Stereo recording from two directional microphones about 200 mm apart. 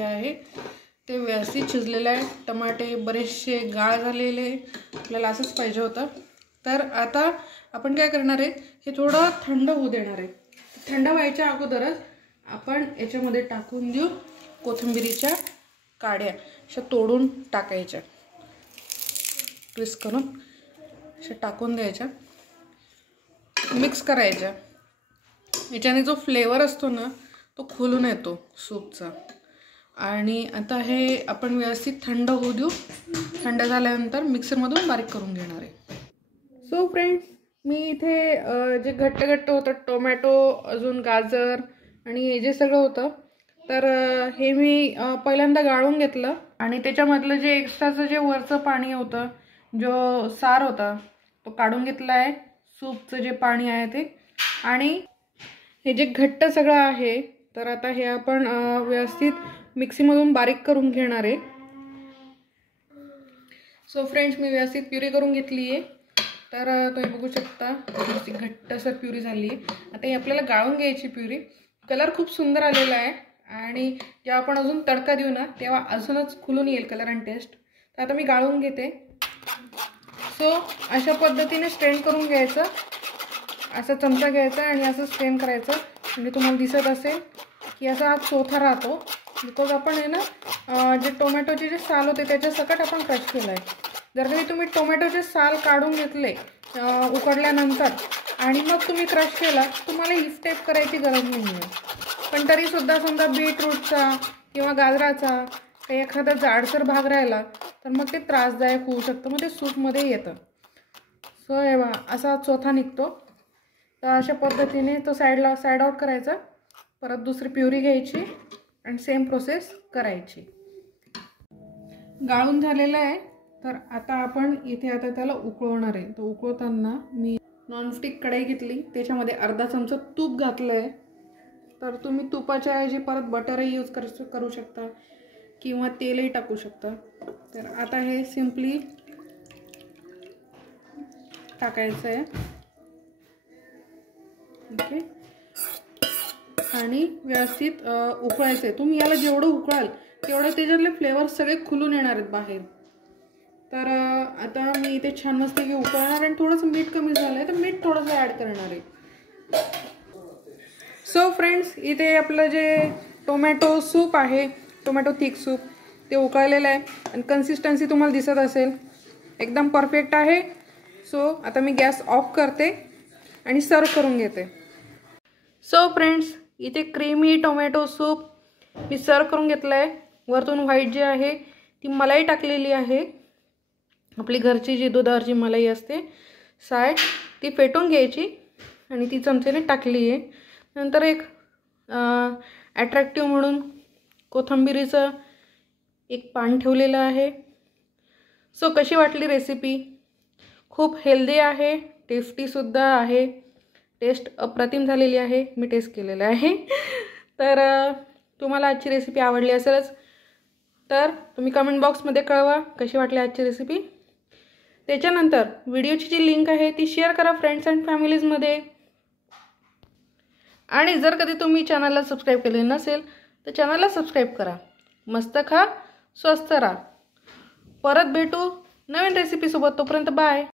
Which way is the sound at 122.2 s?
50° right (ahead or behind).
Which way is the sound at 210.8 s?
5° right (ahead or behind).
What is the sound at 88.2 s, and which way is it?
Speech, 35° left (ahead or behind).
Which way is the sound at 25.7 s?
30° right (ahead or behind).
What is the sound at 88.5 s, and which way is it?
A woman's voice, 55° left (ahead or behind).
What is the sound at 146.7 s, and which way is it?
Speech, 40° right (ahead or behind).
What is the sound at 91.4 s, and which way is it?
A woman's voice, 60° left (ahead or behind).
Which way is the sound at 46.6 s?
10° right (ahead or behind).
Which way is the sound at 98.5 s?
35° left (ahead or behind).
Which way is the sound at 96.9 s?
40° left (ahead or behind).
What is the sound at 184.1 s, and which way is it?
Speech, 5° right (ahead or behind).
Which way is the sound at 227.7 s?
10° right (ahead or behind).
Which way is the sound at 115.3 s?
60° left (ahead or behind).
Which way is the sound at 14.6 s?
30° right (ahead or behind).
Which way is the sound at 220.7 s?
5° right (ahead or behind).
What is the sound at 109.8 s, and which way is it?
Speech, 60° left (ahead or behind).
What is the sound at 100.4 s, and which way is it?
Speech, 60° left (ahead or behind).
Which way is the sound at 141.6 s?
35° right (ahead or behind).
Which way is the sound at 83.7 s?
55° left (ahead or behind).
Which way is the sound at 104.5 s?
60° left (ahead or behind).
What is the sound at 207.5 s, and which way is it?
A woman's voice, 5° right (ahead or behind).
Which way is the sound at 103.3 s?
35° left (ahead or behind).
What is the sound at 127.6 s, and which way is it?
A woman's voice, 35° right (ahead or behind).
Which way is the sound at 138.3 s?
35° right (ahead or behind).